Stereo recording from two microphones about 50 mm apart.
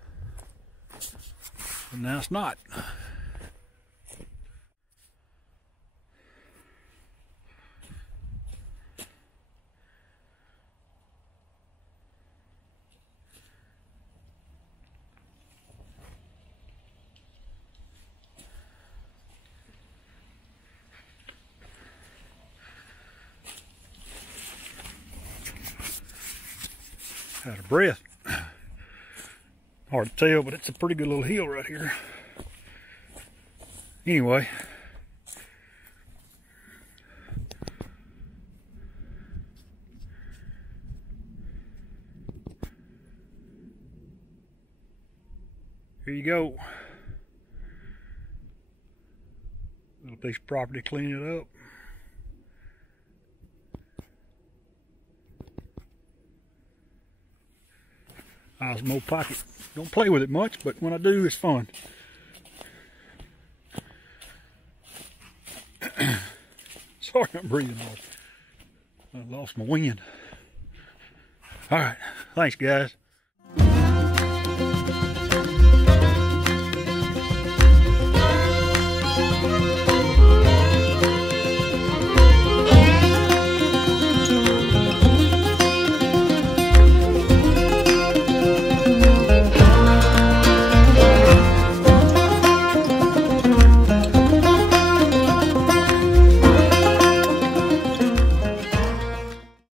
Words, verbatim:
And now it's not. Out of breath. Hard to tell, but it's a pretty good little hill right here. Anyway, here you go. Little piece of property, clean it up. Osmo Pocket. Don't play with it much, but when I do, it's fun. Sorry, I'm breathing hard. I lost my wind. All right. Thanks, guys.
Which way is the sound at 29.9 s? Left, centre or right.
Left.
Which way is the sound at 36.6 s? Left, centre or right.
Left.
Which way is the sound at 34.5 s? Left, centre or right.
Left.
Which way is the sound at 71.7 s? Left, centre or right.
Left.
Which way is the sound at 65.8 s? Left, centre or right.
Left.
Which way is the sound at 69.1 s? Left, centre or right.
Left.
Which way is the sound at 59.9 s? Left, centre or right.
Left.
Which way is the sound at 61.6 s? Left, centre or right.
Left.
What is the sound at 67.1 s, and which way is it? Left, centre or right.
Speech, left.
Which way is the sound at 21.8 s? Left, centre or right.
Left.